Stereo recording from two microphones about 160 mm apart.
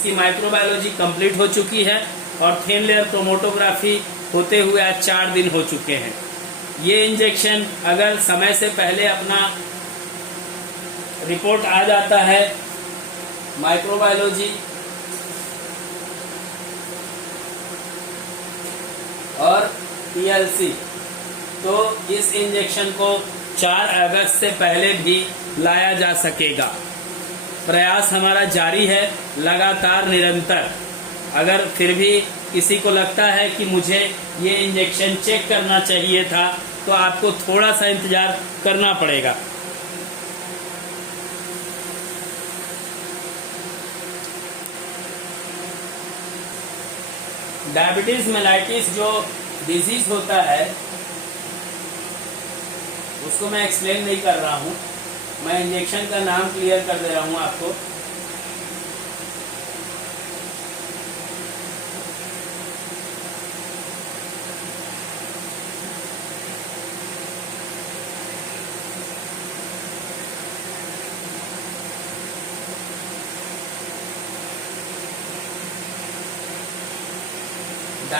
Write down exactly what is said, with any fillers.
इसकी microbiology complete हो चुकी है और थिन लेयर क्रोमेटोग्राफी होते हुए आज चार दिन हो चुके हैं। ये इंजेक्शन अगर समय से पहले अपना रिपोर्ट आ जाता है, माइक्रोबायोलॉजी और टीएलसी, तो इस इंजेक्शन को चार अगस्त से पहले भी लाया जा सकेगा। प्रयास हमारा जारी है, लगातार निरंतर। अगर फिर भी किसी को लगता है कि मुझे ये इंजेक्शन चेक करना चाहिए था, तो आपको थोड़ा सा इंतजार करना पड़ेगा। डायबिटीज मेलाइटिस जो डिजीज होता है उसको मैं एक्सप्लेन नहीं कर रहा हूँ, मैं इंजेक्शन का नाम क्लियर कर दे रहा हूँ आपको।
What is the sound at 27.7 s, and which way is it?
Speech, 70° left (ahead or behind).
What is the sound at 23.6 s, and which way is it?
Speech, 45° left (ahead or behind).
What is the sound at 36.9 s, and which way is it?
Speech, 75° left (ahead or behind).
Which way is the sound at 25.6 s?
80° left.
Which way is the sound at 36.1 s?
60° left (ahead or behind).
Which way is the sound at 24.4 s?
80° left.